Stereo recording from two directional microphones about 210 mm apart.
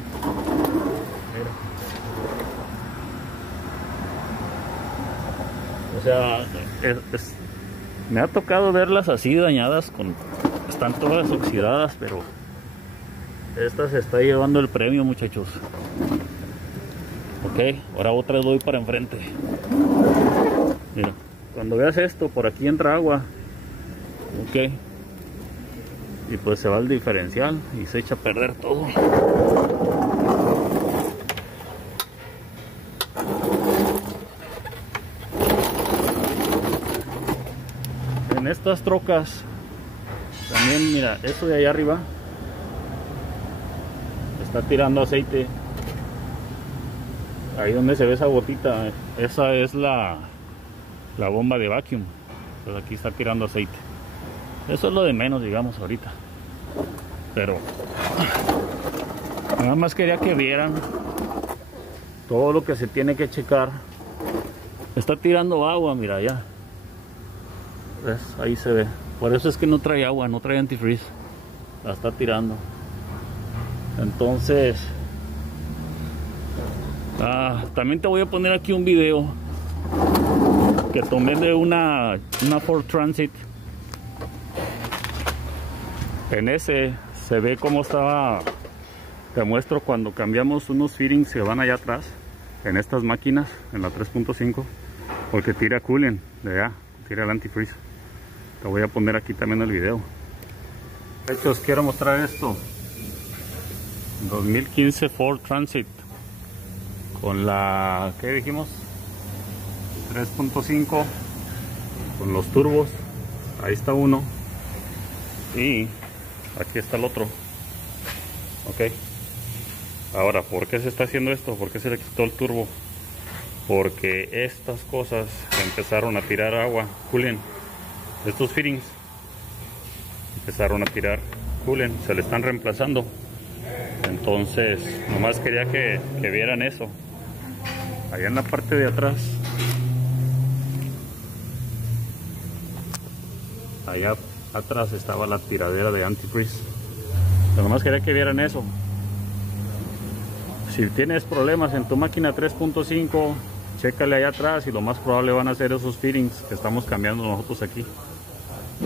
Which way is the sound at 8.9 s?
30° right (ahead or behind).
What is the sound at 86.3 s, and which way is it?
Speech, 40° right (ahead or behind).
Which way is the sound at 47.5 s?
20° right (ahead or behind).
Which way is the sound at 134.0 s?
25° right (ahead or behind).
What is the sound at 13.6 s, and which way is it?
Speech, 5° right (ahead or behind).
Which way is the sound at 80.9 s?
35° right (ahead or behind).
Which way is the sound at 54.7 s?
40° right (ahead or behind).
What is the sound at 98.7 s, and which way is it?
Speech, 10° right (ahead or behind).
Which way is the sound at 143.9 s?
25° left (ahead or behind).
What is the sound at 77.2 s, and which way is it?
Speech, 45° right (ahead or behind).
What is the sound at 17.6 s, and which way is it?
Speech, 35° right (ahead or behind).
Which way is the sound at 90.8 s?
20° right (ahead or behind).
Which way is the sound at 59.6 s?
45° right (ahead or behind).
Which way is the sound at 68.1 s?
20° right (ahead or behind).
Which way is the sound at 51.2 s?
35° right (ahead or behind).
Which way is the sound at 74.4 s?
25° right (ahead or behind).